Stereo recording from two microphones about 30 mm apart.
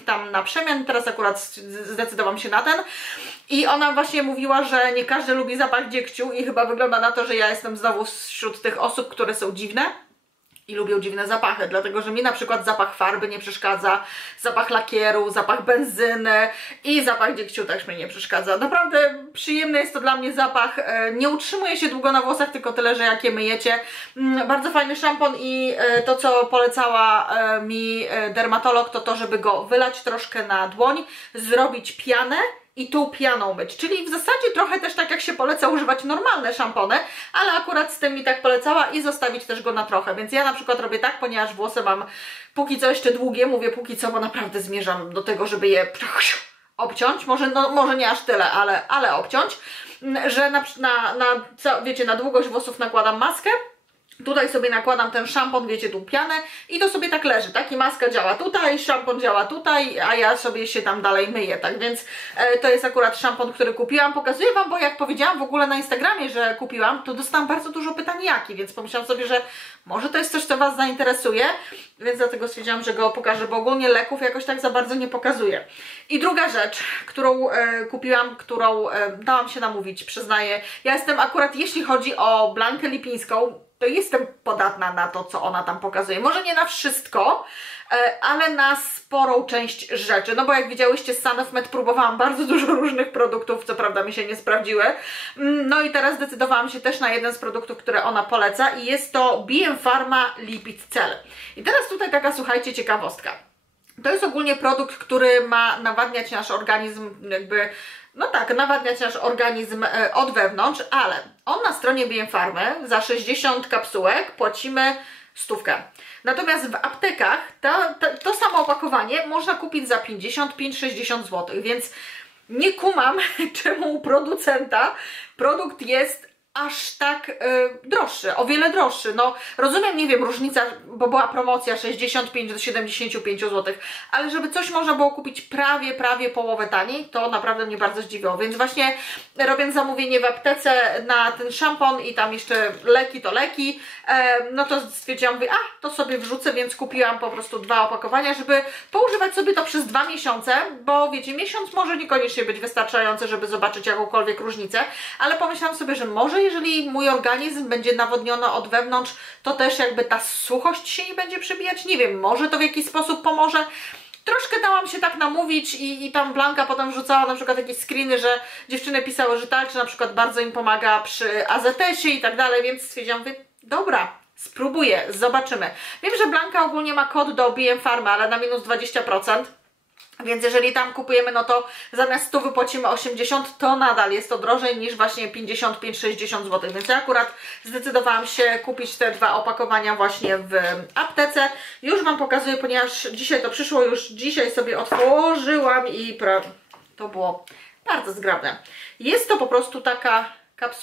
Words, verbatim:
tam na przemian, teraz akurat zdecydowałam się na ten. I ona właśnie mówiła, że nie każdy lubi zapach dziegciu i chyba wygląda na to, że ja jestem znowu wśród tych osób, które są dziwne i lubią dziwne zapachy, dlatego że mi na przykład zapach farby nie przeszkadza, zapach lakieru, zapach benzyny i zapach dziegciu też mnie nie przeszkadza. Naprawdę przyjemny jest to dla mnie zapach, nie utrzymuje się długo na włosach, tylko tyle, że jak je myjecie. Bardzo fajny szampon i to, co polecała mi dermatolog, to to, żeby go wylać troszkę na dłoń, zrobić pianę i tą pianą myć, czyli w zasadzie trochę też tak jak się poleca używać normalne szampony, ale akurat z tym mi tak polecała i zostawić też go na trochę, więc ja na przykład robię tak, ponieważ włosy mam póki co jeszcze długie, mówię póki co, bo naprawdę zmierzam do tego, żeby je obciąć, może, no, może nie aż tyle, ale, ale obciąć, że na, na, na, co, wiecie, na długość włosów nakładam maskę. Tutaj sobie nakładam ten szampon, wiecie, tą pianę i to sobie tak leży, tak? I maska działa tutaj, szampon działa tutaj, a ja sobie się tam dalej myję, tak? Więc e, to jest akurat szampon, który kupiłam. Pokazuję Wam, bo jak powiedziałam w ogóle na Instagramie, że kupiłam, to dostałam bardzo dużo pytań jaki, więc pomyślałam sobie, że może to jest coś, co Was zainteresuje, więc dlatego stwierdziłam, że go pokażę, bo ogólnie leków jakoś tak za bardzo nie pokazuję. I druga rzecz, którą e, kupiłam, którą e, dałam się namówić, przyznaję. Ja jestem akurat, jeśli chodzi o Blankę Lipińską, to jestem podatna na to, co ona tam pokazuje. Może nie na wszystko, ale na sporą część rzeczy. No bo jak widziałyście, z Sun of Med próbowałam bardzo dużo różnych produktów, co prawda mi się nie sprawdziły. No i teraz zdecydowałam się też na jeden z produktów, które ona poleca i jest to B M Pharma Lipid Cell. I teraz tutaj taka, słuchajcie, ciekawostka. To jest ogólnie produkt, który ma nawadniać nasz organizm, jakby, no tak, nawadniać nasz organizm od wewnątrz, ale on na stronie B M Pharmy za sześćdziesiąt kapsułek płacimy stówkę. Natomiast w aptekach to, to, to samo opakowanie można kupić za pięćdziesiąt pięć sześćdziesiąt złotych, więc nie kumam, czemu u producenta produkt jest aż tak y, droższy, o wiele droższy. No rozumiem, nie wiem, różnica, bo była promocja sześćdziesiąt pięć do siedemdziesięciu pięciu złotych, ale żeby coś można było kupić prawie, prawie połowę taniej, to naprawdę mnie bardzo zdziwiło, więc właśnie robiąc zamówienie w aptece na ten szampon i tam jeszcze leki to leki, e, no to stwierdziłam, mówię, a to sobie wrzucę, więc kupiłam po prostu dwa opakowania, żeby poużywać sobie to przez dwa miesiące, bo wiecie, miesiąc może niekoniecznie być wystarczający, żeby zobaczyć jakąkolwiek różnicę, ale pomyślałam sobie, że może jeżeli mój organizm będzie nawodniony od wewnątrz, to też jakby ta suchość się nie będzie przebijać. Nie wiem, może to w jakiś sposób pomoże. Troszkę dałam się tak namówić i, i tam Blanka potem wrzucała na przykład jakieś screeny, że dziewczyny pisały, że tak, że na przykład bardzo im pomaga przy A Z S-ie i tak dalej, więc stwierdziłam, mówię, dobra, spróbuję, zobaczymy. Wiem, że Blanka ogólnie ma kod do B M Pharmy, ale na minus dwadzieścia procent. Więc jeżeli tam kupujemy, no to zamiast stu wypłacimy osiemdziesiąt, to nadal jest to drożej niż właśnie pięćdziesiąt pięć sześćdziesiąt złotych. Więc ja akurat zdecydowałam się kupić te dwa opakowania właśnie w aptece. Już Wam pokazuję, ponieważ dzisiaj to przyszło, już dzisiaj sobie otworzyłam i to było bardzo zgrabne. Jest to po prostu taka kapsuła.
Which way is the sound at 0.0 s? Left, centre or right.
Centre.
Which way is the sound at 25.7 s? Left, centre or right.
Left.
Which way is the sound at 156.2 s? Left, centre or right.
Centre.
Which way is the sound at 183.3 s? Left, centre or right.
Centre.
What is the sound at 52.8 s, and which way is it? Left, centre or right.
A woman's voice, centre.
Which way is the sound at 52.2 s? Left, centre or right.
Left.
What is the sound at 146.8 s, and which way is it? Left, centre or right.
Speech, centre.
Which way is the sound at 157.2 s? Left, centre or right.
Centre.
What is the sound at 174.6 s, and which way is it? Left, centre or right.
A woman's voice, centre.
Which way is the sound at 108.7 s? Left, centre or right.
Centre.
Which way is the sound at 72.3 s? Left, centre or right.
Centre.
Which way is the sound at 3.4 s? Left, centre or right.
Centre.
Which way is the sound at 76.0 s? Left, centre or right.
Centre.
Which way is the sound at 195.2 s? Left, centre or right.
Centre.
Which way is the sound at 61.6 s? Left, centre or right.
Left.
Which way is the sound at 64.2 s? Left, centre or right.
Left.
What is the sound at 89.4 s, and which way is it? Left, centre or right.
Speech, centre.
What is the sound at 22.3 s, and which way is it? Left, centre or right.
Speech, centre.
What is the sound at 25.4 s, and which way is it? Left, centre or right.
A woman's voice, centre.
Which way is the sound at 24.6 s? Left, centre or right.
Centre.